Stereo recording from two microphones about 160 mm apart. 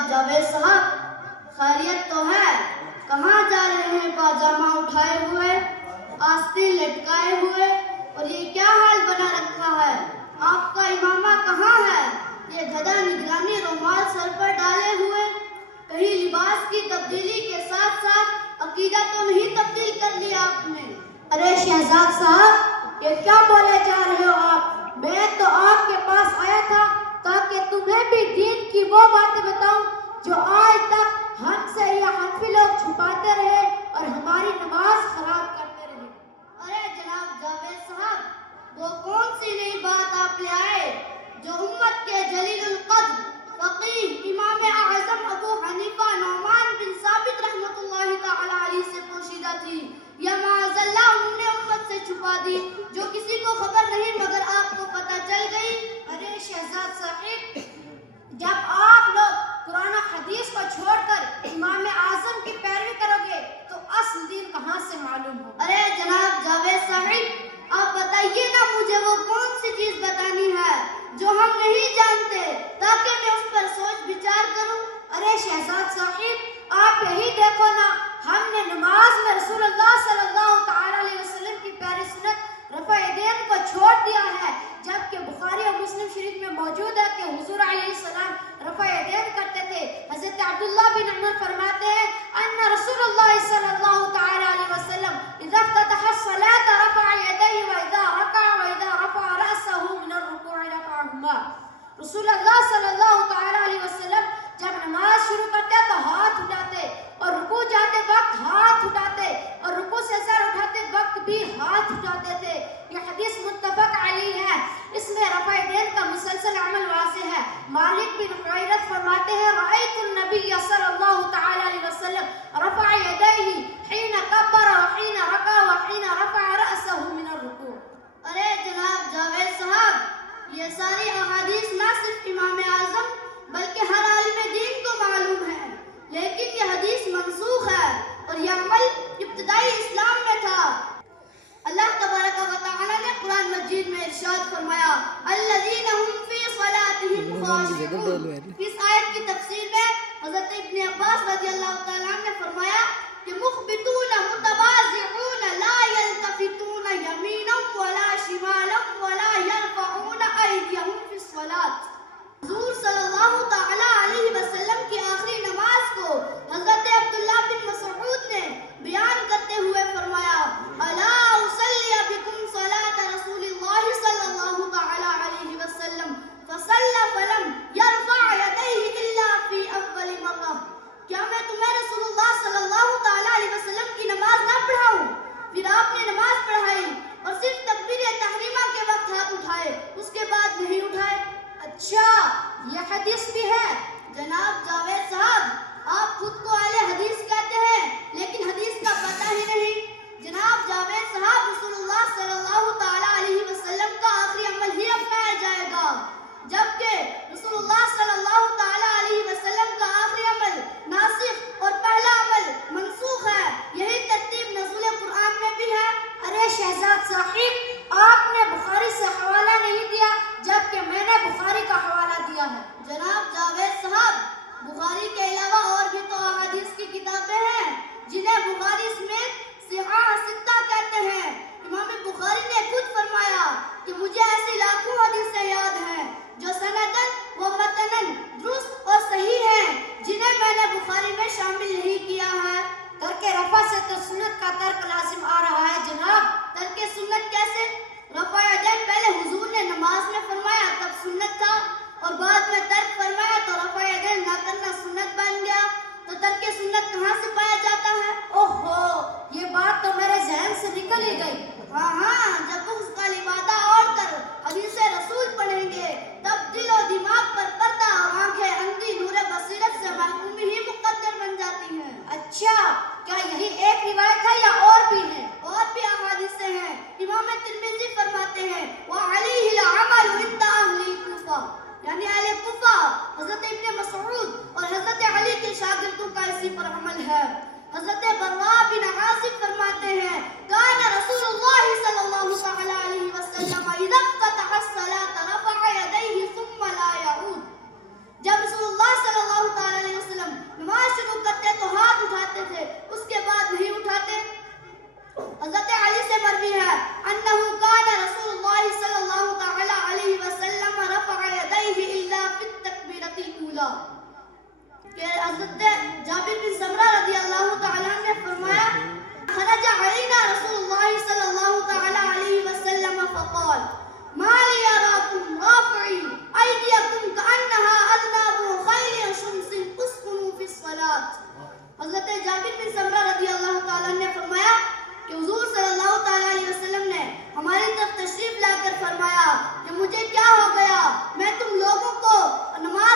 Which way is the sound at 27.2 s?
25° right (ahead or behind).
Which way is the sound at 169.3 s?
40° right (ahead or behind).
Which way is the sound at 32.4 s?
45° right (ahead or behind).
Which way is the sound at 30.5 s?
50° right (ahead or behind).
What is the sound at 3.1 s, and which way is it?
A woman's voice, 45° right (ahead or behind).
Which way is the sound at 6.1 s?
45° right (ahead or behind).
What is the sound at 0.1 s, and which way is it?
A woman's voice, 40° right (ahead or behind).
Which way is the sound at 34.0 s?
50° right (ahead or behind).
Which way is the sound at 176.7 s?
40° right (ahead or behind).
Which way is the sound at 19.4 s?
45° right (ahead or behind).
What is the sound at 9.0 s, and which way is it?
A woman's voice, 45° right (ahead or behind).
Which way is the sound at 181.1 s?
40° right (ahead or behind).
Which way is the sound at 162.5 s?
45° right (ahead or behind).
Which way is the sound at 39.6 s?
50° right (ahead or behind).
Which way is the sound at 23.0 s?
45° right (ahead or behind).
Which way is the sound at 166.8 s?
45° right (ahead or behind).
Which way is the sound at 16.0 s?
40° right (ahead or behind).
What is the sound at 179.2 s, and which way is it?
Child singing, 40° right (ahead or behind).